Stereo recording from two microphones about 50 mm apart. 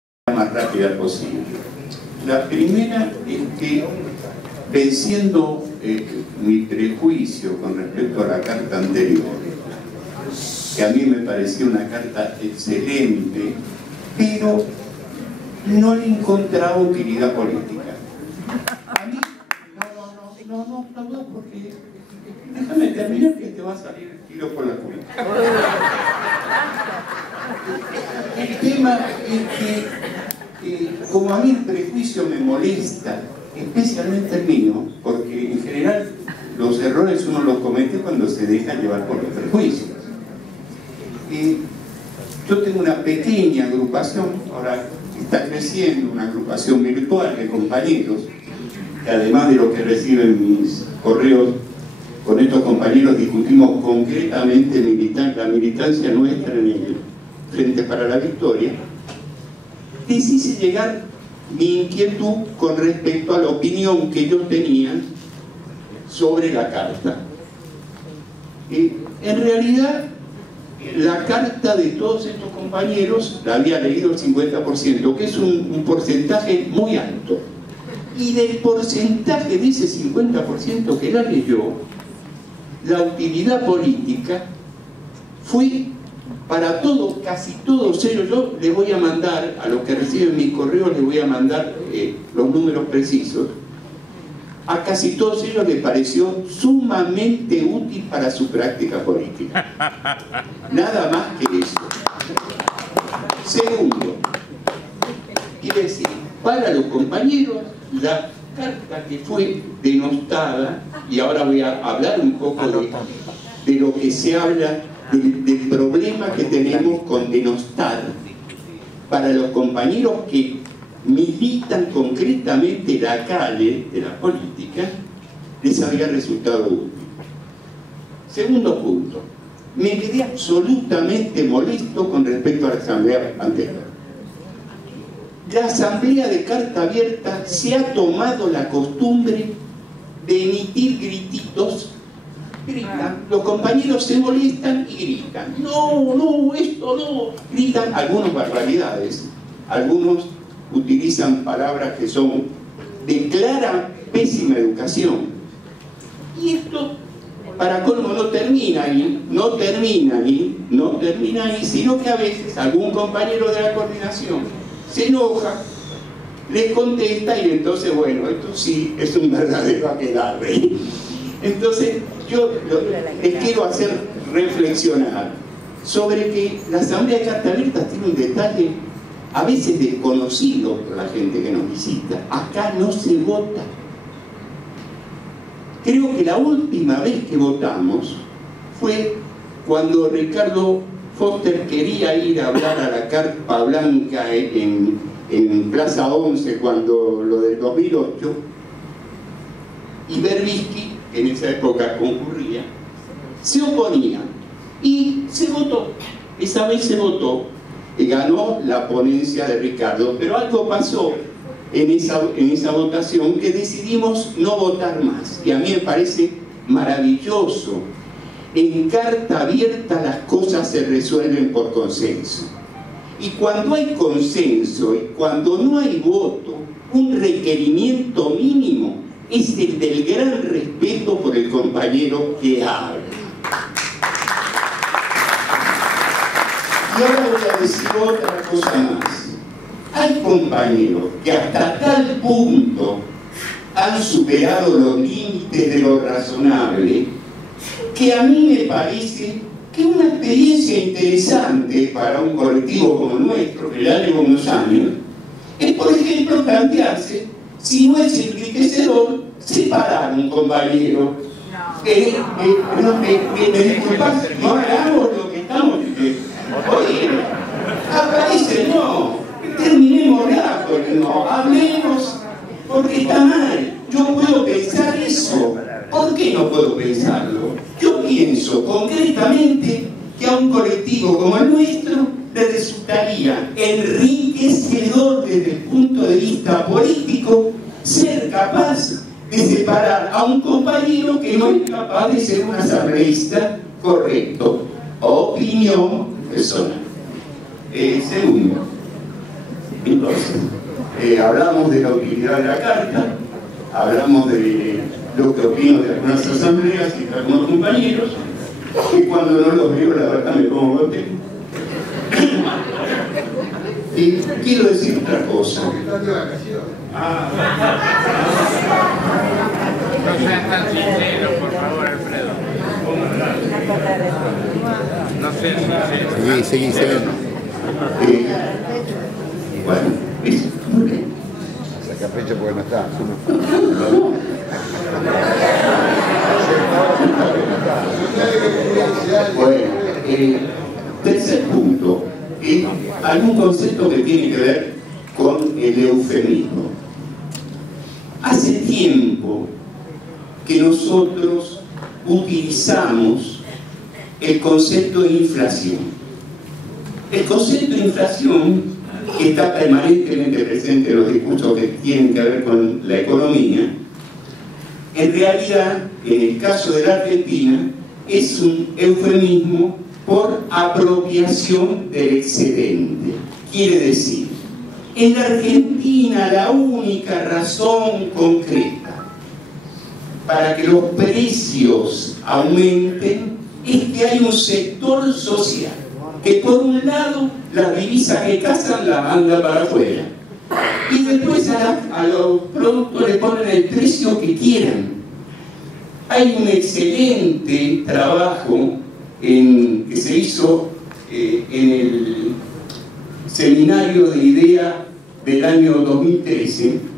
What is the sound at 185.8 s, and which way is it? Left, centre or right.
A man's voice, centre.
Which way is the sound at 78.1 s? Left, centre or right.
Centre.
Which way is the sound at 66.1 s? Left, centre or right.
Centre.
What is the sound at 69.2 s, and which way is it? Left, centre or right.
Speech, centre.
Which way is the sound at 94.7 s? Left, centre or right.
Centre.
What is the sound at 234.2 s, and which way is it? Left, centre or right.
Applause, centre.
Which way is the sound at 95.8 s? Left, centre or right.
Centre.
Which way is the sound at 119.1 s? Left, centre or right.
Centre.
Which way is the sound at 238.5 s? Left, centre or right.
Centre.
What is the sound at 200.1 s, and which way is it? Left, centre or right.
A man's voice, centre.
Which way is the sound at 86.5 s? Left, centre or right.
Centre.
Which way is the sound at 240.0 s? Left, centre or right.
Centre.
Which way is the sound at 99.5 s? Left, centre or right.
Left.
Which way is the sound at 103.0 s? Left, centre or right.
Left.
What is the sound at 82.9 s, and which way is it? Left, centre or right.
A man's voice, centre.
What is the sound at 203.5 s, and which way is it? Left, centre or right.
A man's voice, centre.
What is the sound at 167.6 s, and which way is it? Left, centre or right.
A man's voice, centre.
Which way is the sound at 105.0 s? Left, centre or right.
Left.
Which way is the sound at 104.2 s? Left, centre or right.
Left.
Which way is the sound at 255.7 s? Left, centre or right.
Centre.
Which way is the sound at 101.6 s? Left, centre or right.
Left.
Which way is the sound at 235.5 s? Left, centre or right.
Right.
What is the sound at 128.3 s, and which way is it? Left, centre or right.
Speech, centre.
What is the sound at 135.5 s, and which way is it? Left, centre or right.
Speech, centre.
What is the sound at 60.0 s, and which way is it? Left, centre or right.
Speech, centre.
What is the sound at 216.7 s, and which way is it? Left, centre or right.
Speech, centre.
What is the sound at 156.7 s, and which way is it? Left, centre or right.
A man's voice, centre.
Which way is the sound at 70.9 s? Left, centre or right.
Centre.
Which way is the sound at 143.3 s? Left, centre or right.
Centre.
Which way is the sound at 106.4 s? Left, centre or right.
Centre.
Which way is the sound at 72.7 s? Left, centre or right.
Centre.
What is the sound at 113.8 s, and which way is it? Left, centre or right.
Speech, centre.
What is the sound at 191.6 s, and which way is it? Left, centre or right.
A man's voice, centre.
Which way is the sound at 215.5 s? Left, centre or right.
Centre.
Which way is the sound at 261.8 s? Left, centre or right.
Centre.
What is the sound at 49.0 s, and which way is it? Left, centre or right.
Speech, centre.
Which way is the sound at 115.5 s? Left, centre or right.
Centre.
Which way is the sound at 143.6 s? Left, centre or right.
Centre.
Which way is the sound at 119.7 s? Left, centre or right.
Centre.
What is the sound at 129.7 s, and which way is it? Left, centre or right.
Speech, centre.